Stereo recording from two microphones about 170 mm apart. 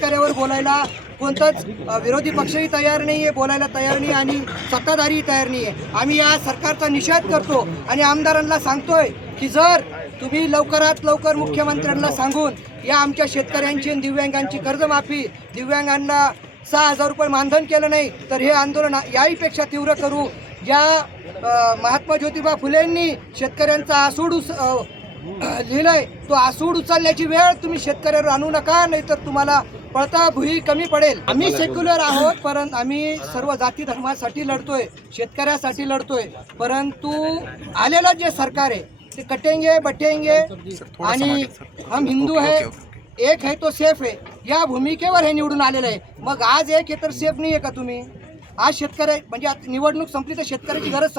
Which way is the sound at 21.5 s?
10° right (ahead or behind).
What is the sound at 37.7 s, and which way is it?
Speech, 30° right (ahead or behind).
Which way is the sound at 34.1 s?
30° right (ahead or behind).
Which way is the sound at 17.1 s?
30° right (ahead or behind).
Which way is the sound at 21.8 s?
30° right (ahead or behind).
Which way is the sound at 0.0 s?
25° right (ahead or behind).